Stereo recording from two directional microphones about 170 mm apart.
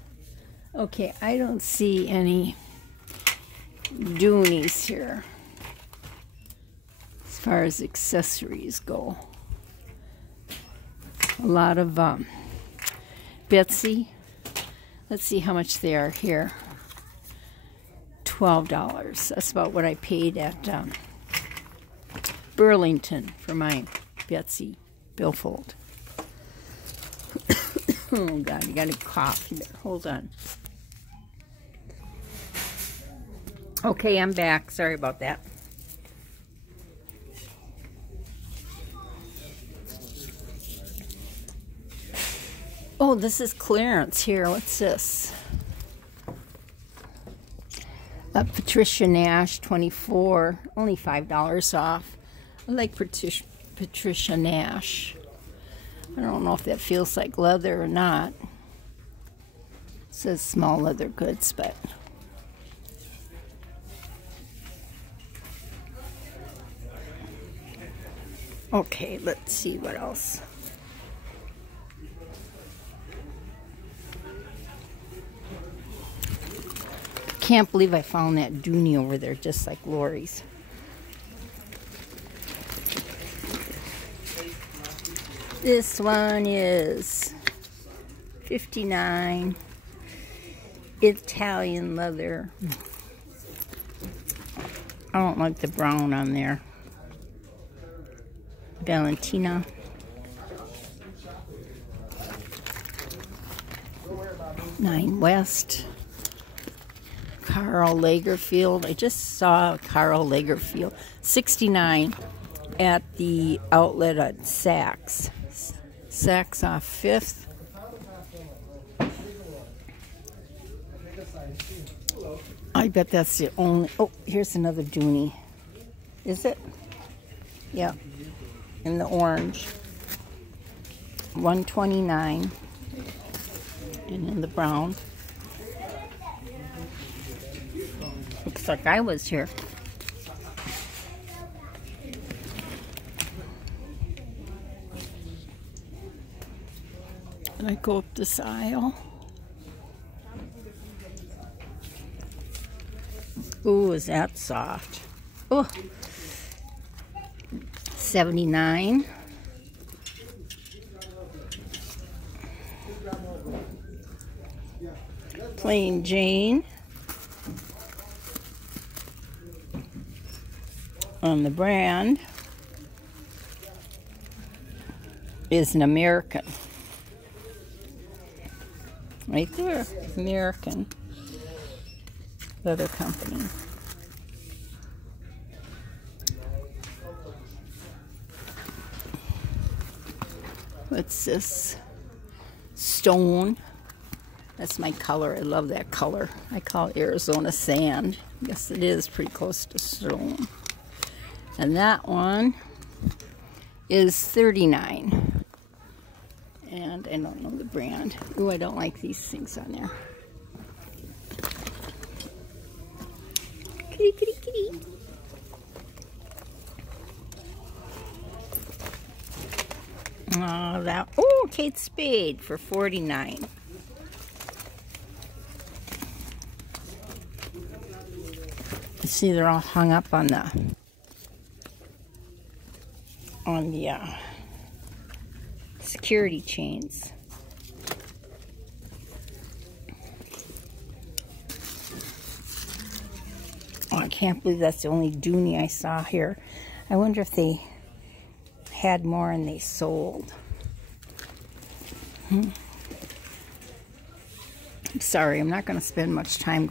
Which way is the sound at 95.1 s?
5° left (ahead or behind).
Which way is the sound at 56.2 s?
40° left (ahead or behind).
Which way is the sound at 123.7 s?
25° left (ahead or behind).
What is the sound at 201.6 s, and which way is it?
Speech, 25° left (ahead or behind).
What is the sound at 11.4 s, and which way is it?
Speech, 45° left (ahead or behind).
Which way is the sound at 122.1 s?
20° left (ahead or behind).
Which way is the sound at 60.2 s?
50° left (ahead or behind).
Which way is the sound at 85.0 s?
10° left (ahead or behind).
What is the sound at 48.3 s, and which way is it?
Speech, 55° left (ahead or behind).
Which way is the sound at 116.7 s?
40° left (ahead or behind).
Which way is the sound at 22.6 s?
50° left (ahead or behind).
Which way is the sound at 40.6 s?
40° left (ahead or behind).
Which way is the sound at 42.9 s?
25° left (ahead or behind).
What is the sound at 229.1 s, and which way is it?
Speech, 25° left (ahead or behind).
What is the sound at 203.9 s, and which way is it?
Speech, 50° left (ahead or behind).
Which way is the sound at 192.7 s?
55° left (ahead or behind).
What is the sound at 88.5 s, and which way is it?
Speech, 10° left (ahead or behind).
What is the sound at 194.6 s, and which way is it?
Speech, 25° left (ahead or behind).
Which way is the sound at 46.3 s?
10° left (ahead or behind).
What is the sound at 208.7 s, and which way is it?
Speech, 15° left (ahead or behind).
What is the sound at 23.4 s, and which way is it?
Speech, 50° left (ahead or behind).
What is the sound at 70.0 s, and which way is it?
Speech, 10° left (ahead or behind).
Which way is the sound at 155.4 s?
Centre (ahead or behind).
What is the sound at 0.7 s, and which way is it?
Speech, 50° left (ahead or behind).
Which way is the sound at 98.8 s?
5° left (ahead or behind).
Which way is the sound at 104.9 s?
50° left (ahead or behind).